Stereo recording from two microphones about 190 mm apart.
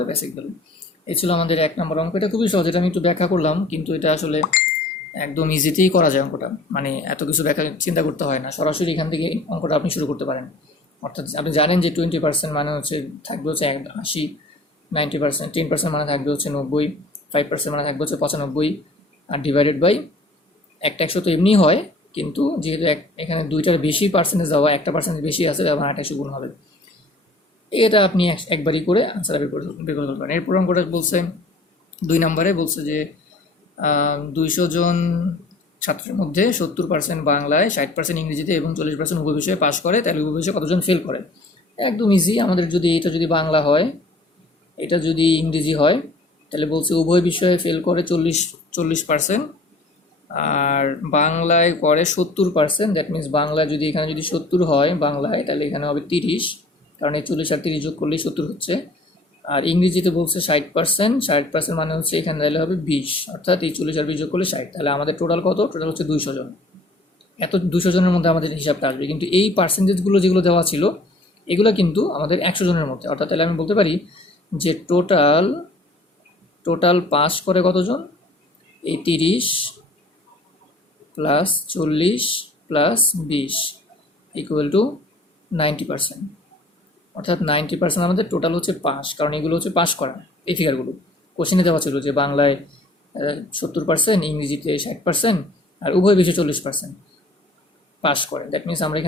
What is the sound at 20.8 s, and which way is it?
Speech, 30° left (ahead or behind).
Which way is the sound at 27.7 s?
30° left (ahead or behind).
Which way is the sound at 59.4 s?
30° left (ahead or behind).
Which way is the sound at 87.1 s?
30° left (ahead or behind).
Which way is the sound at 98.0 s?
25° left (ahead or behind).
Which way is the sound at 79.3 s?
25° left (ahead or behind).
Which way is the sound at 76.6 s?
30° left (ahead or behind).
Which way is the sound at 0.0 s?
30° left (ahead or behind).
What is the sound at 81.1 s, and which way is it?
Speech, 30° left (ahead or behind).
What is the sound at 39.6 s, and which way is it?
Speech, 40° left (ahead or behind).